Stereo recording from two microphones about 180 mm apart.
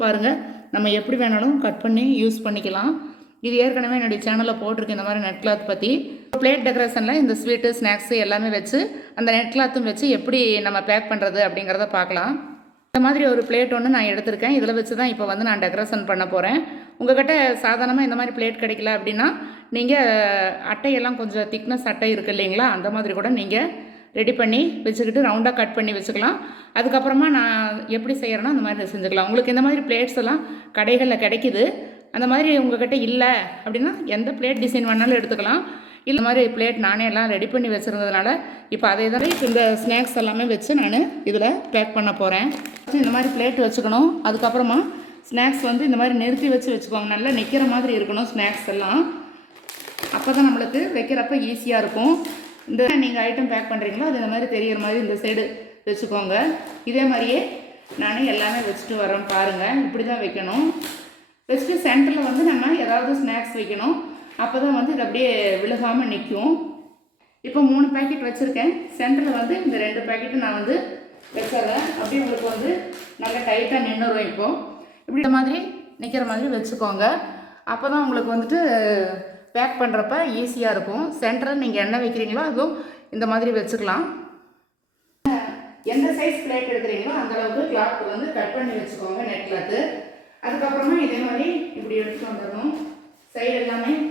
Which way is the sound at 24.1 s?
30° left (ahead or behind).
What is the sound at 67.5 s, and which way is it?
A woman's voice, 55° left (ahead or behind).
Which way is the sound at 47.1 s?
40° left (ahead or behind).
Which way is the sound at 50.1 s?
45° left (ahead or behind).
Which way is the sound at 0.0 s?
35° left (ahead or behind).